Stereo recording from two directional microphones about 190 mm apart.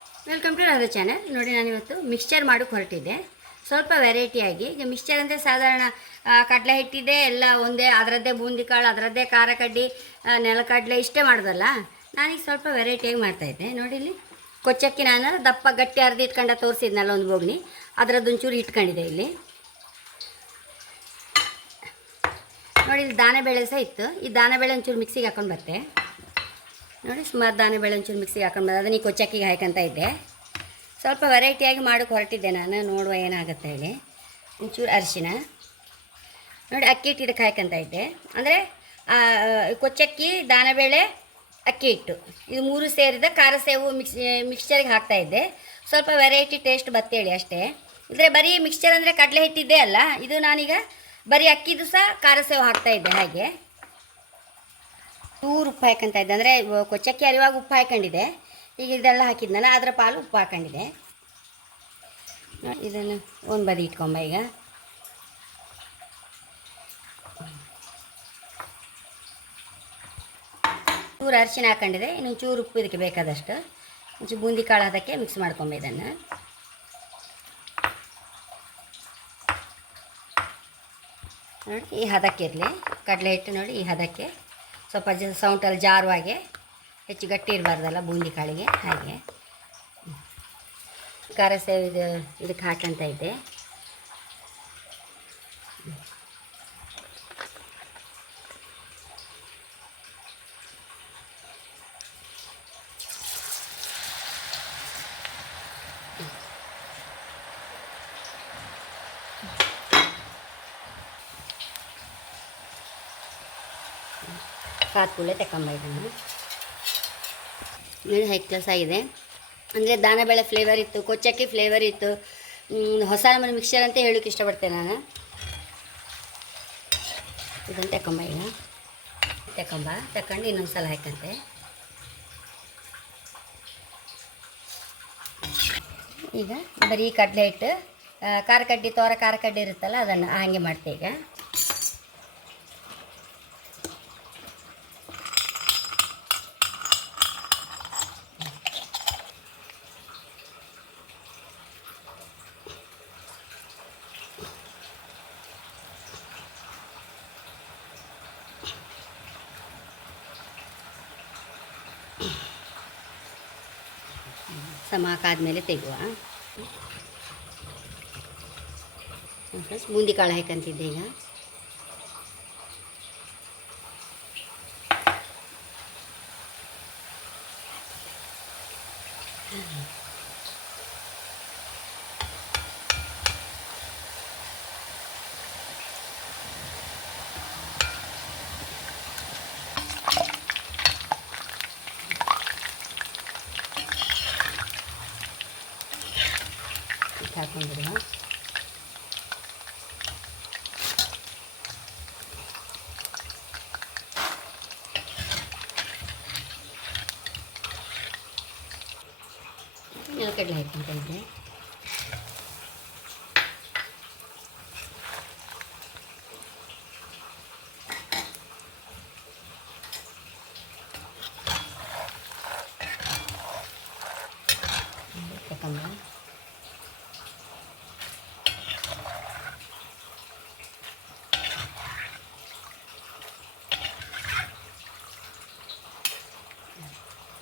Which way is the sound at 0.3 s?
55° right (ahead or behind).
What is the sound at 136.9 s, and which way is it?
A woman's voice, 50° right (ahead or behind).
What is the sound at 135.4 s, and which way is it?
Stir, 10° left (ahead or behind).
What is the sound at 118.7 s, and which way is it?
A woman's voice, 40° left (ahead or behind).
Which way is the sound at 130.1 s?
50° right (ahead or behind).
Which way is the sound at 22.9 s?
55° right (ahead or behind).